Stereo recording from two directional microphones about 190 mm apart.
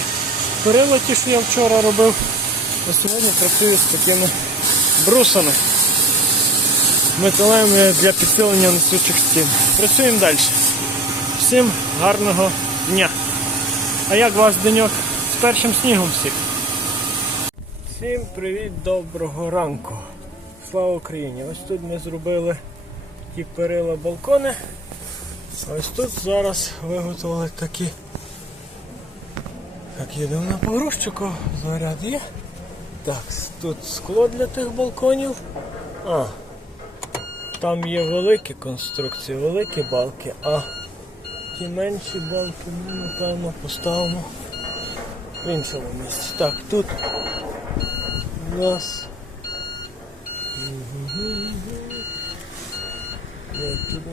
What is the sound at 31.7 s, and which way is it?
Speech, 20° left (ahead or behind).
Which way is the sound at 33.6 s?
Centre (ahead or behind).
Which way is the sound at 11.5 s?
Centre (ahead or behind).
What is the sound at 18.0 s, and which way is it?
Speech, 5° right (ahead or behind).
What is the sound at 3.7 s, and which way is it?
Speech, 20° right (ahead or behind).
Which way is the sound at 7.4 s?
15° right (ahead or behind).